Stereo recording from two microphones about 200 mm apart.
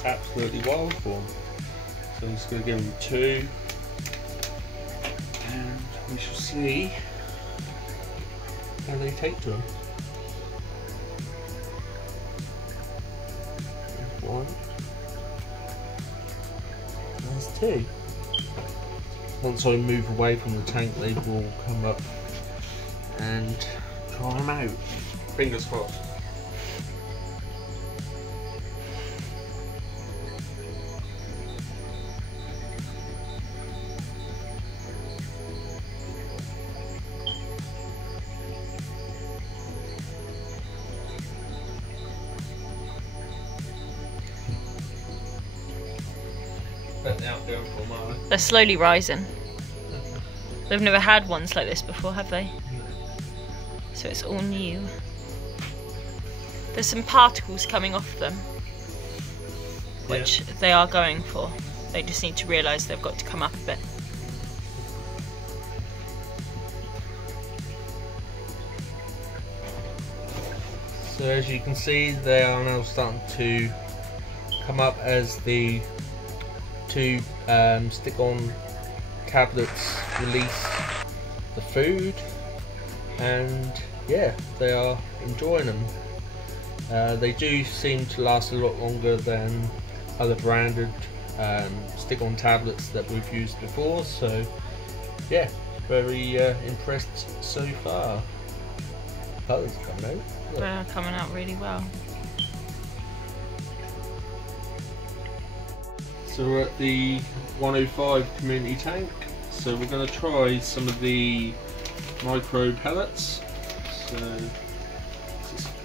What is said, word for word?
absolutely wild for him. So I'm just going to give him two, and we shall see how they take to him. One, there's two. Once I move away from the tank, they will come up and try them out. Fingers crossed. They're slowly rising. They've never had ones like this before, have they? So it's all new. There's some particles coming off them, which yeah. they are going for. They just need to realise they've got to come up a bit. So as you can see, they are now starting to come up as the two um, stick-on tablets release the food, and yeah, they are enjoying them. Uh, they do seem to last a lot longer than other branded um, stick-on tablets that we've used before, so yeah, very uh, impressed so far. Colours are coming out. Look. They're coming out really well. So we're at the one oh five community tank, so we're going to try some of the micro pellets. So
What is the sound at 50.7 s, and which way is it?
Speech, centre (ahead or behind).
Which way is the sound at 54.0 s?
Centre (ahead or behind).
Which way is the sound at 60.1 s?
5° right (ahead or behind).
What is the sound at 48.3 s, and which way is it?
Speech, centre (ahead or behind).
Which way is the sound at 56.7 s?
Centre (ahead or behind).